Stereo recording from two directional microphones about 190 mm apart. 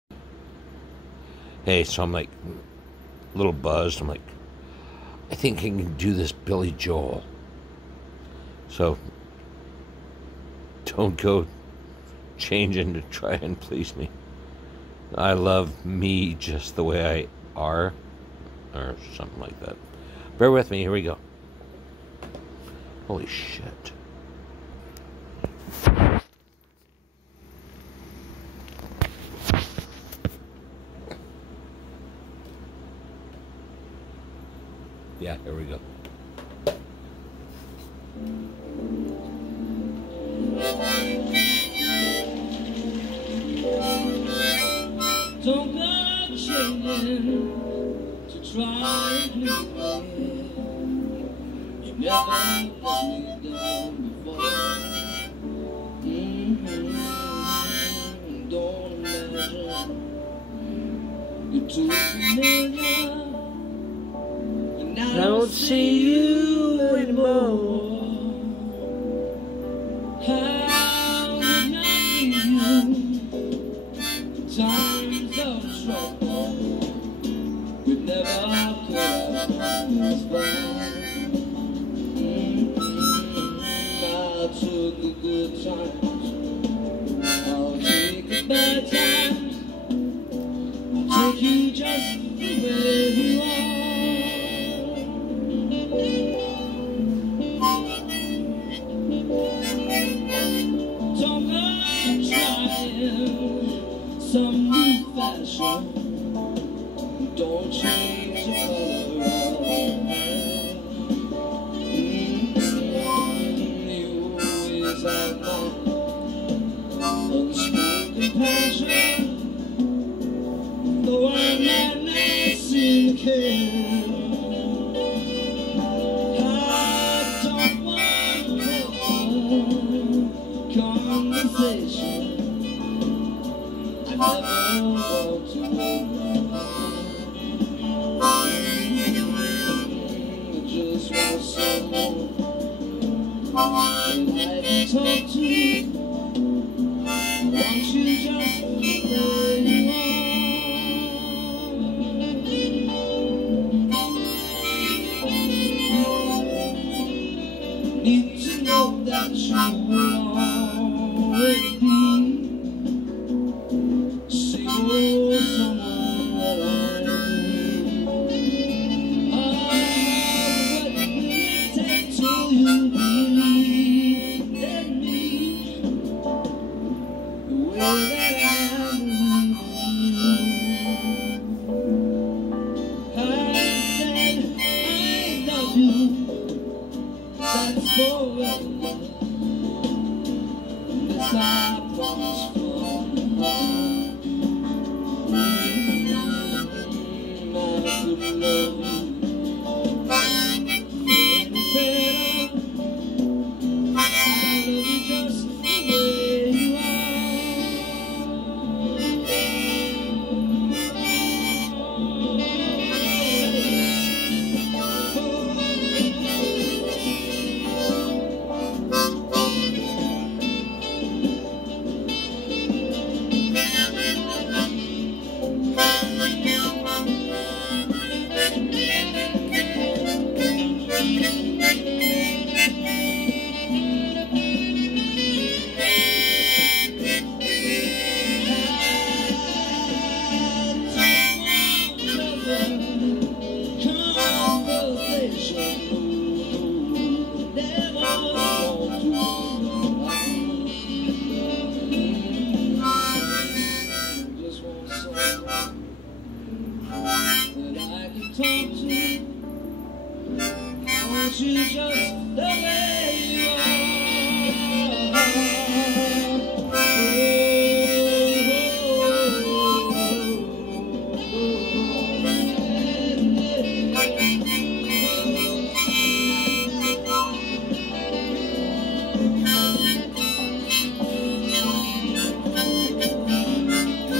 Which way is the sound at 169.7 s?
5° left (ahead or behind).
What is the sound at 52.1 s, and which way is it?
Harmonica, 10° right (ahead or behind).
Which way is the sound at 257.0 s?
5° left (ahead or behind).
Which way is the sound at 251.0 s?
40° left (ahead or behind).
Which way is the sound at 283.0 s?
5° left (ahead or behind).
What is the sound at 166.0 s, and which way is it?
Harmonica, 5° left (ahead or behind).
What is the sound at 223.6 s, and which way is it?
Harmonica, centre (ahead or behind).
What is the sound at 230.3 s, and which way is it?
Harmonica, centre (ahead or behind).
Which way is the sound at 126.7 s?
5° left (ahead or behind).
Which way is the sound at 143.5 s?
5° left (ahead or behind).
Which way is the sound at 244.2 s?
5° left (ahead or behind).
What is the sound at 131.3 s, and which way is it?
Harmonica, centre (ahead or behind).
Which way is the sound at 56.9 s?
5° right (ahead or behind).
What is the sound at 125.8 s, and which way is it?
Music, 40° left (ahead or behind).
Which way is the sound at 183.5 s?
5° left (ahead or behind).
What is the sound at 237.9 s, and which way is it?
Music, 45° left (ahead or behind).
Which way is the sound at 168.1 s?
40° left (ahead or behind).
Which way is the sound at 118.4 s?
5° left (ahead or behind).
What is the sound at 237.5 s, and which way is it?
Music, centre (ahead or behind).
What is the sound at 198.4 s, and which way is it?
Harmonica, 5° left (ahead or behind).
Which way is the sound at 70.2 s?
45° left (ahead or behind).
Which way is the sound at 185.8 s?
45° left (ahead or behind).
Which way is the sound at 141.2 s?
5° left (ahead or behind).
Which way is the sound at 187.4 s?
5° left (ahead or behind).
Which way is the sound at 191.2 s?
5° left (ahead or behind).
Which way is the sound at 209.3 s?
Centre (ahead or behind).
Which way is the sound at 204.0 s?
Centre (ahead or behind).